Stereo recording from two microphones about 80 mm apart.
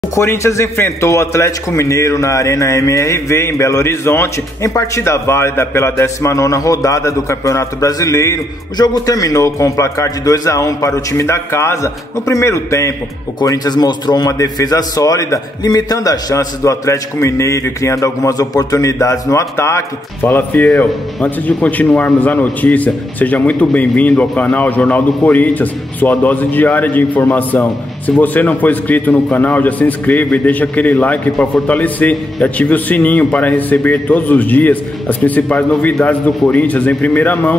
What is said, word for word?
O Corinthians enfrentou o Atlético Mineiro na Arena M R V em Belo Horizonte em partida válida pela décima nona rodada do Campeonato Brasileiro. O jogo terminou com um placar de dois a um para o time da casa. No primeiro tempo, o Corinthians mostrou uma defesa sólida, limitando as chances do Atlético Mineiro e criando algumas oportunidades no ataque. Fala, fiel! Antes de continuarmos a notícia, seja muito bem-vindo ao canal Jornal do Corinthians, sua dose diária de informação. Se você não for inscrito no canal, já se inscreva e deixa aquele like para fortalecer e ative o sininho para receber todos os dias as principais novidades do Corinthians em primeira mão.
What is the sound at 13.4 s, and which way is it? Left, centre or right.
A man's voice, left.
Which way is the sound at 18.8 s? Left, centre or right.
Left.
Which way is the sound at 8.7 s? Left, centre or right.
Left.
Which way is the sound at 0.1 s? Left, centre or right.
Left.